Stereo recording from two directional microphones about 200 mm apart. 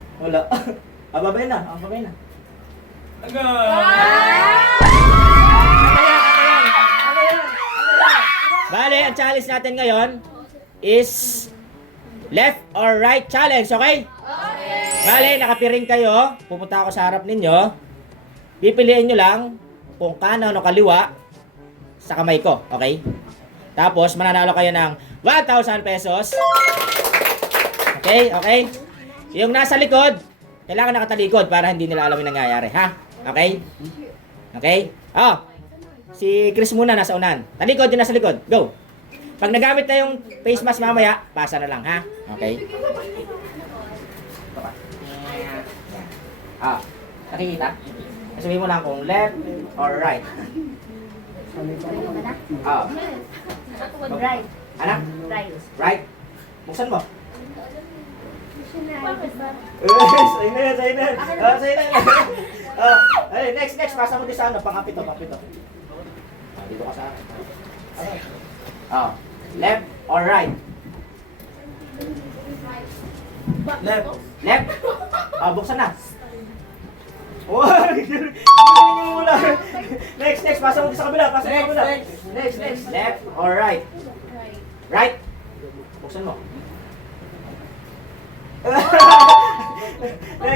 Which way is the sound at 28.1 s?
30° right (ahead or behind).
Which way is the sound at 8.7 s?
30° right (ahead or behind).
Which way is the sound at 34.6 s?
30° right (ahead or behind).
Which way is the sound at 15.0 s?
30° right (ahead or behind).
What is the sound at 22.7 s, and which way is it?
Speech, 30° right (ahead or behind).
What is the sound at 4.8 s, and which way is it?
Music, centre (ahead or behind).